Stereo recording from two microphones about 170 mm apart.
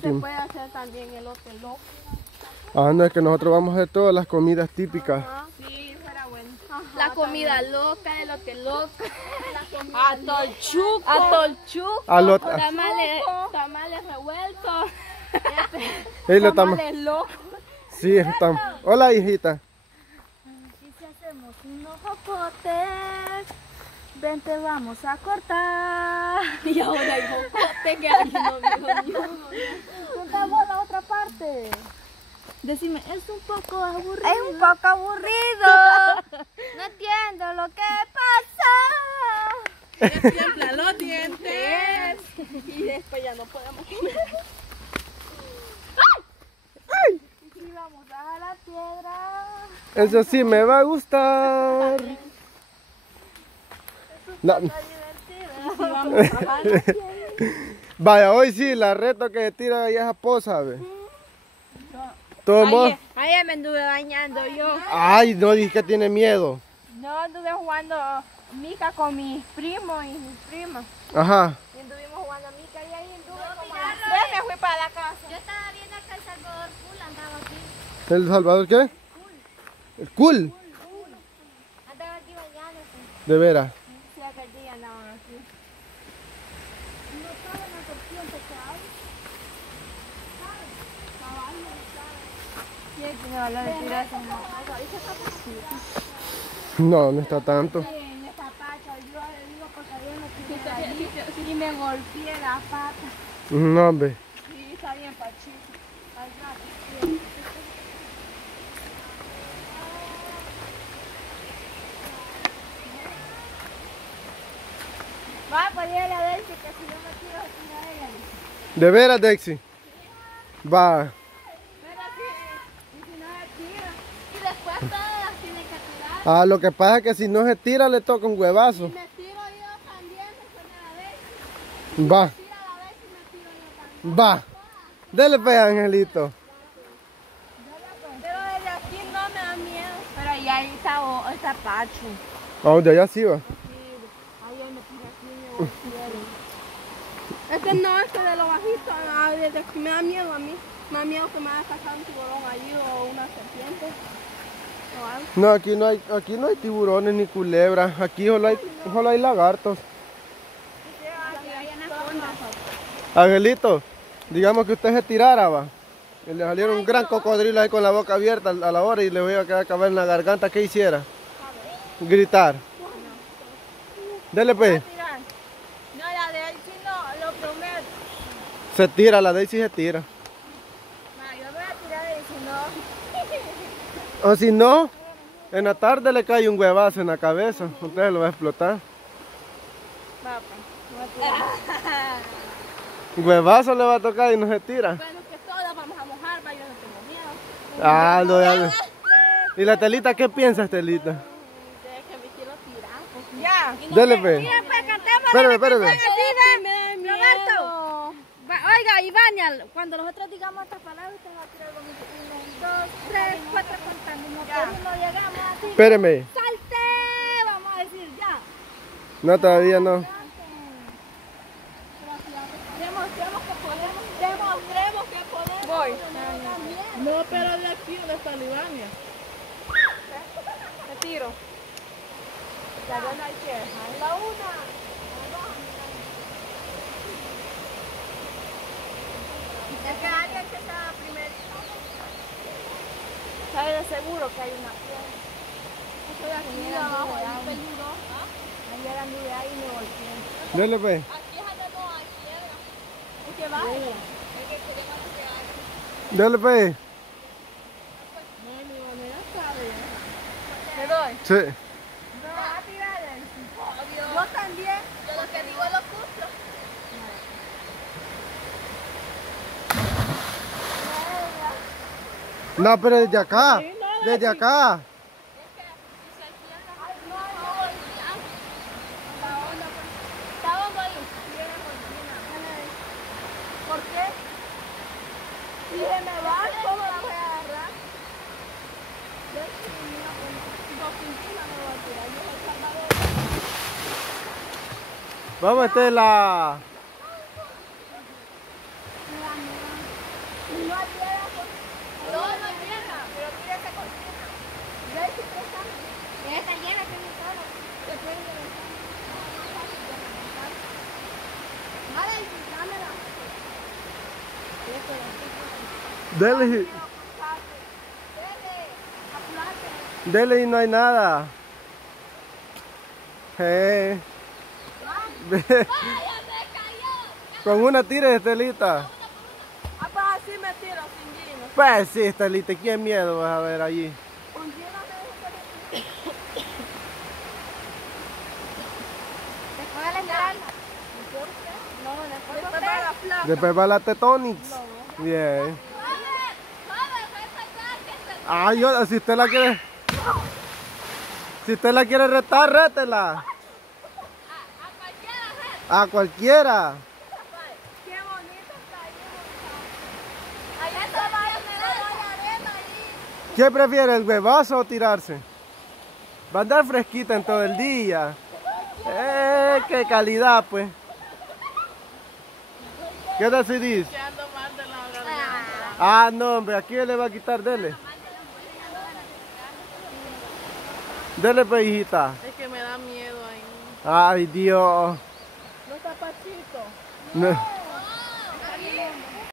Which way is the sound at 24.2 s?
15° left (ahead or behind).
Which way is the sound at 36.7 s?
5° right (ahead or behind).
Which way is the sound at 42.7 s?
50° left (ahead or behind).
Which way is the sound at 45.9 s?
45° left (ahead or behind).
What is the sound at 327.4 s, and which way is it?
Speech, 15° right (ahead or behind).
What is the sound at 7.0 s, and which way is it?
Speech, 55° left (ahead or behind).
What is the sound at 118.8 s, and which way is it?
Speech, 5° right (ahead or behind).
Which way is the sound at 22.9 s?
5° left (ahead or behind).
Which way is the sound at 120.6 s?
15° right (ahead or behind).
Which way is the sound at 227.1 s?
55° right (ahead or behind).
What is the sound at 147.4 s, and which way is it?
Speech, 50° right (ahead or behind).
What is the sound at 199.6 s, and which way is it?
Speech, 5° right (ahead or behind).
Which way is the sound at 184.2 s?
20° right (ahead or behind).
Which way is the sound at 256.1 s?
20° right (ahead or behind).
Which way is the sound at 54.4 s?
30° right (ahead or behind).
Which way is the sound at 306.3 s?
35° right (ahead or behind).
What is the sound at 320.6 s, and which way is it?
Speech, 15° right (ahead or behind).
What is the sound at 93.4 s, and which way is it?
Speech, 10° right (ahead or behind).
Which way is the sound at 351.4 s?
15° right (ahead or behind).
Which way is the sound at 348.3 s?
15° right (ahead or behind).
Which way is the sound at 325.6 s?
25° left (ahead or behind).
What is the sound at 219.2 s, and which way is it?
Speech, 10° right (ahead or behind).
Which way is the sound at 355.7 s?
20° right (ahead or behind).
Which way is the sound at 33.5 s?
15° left (ahead or behind).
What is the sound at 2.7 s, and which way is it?
Speech, 25° right (ahead or behind).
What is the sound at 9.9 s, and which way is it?
Speech, 25° left (ahead or behind).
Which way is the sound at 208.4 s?
65° left (ahead or behind).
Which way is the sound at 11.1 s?
10° right (ahead or behind).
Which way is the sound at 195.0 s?
15° left (ahead or behind).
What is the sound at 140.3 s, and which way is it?
Speech, 10° right (ahead or behind).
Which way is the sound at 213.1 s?
60° right (ahead or behind).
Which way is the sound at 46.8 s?
20° right (ahead or behind).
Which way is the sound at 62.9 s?
50° left (ahead or behind).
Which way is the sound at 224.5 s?
40° right (ahead or behind).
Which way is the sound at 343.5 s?
20° right (ahead or behind).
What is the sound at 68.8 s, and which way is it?
Speech, centre (ahead or behind).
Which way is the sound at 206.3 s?
60° left (ahead or behind).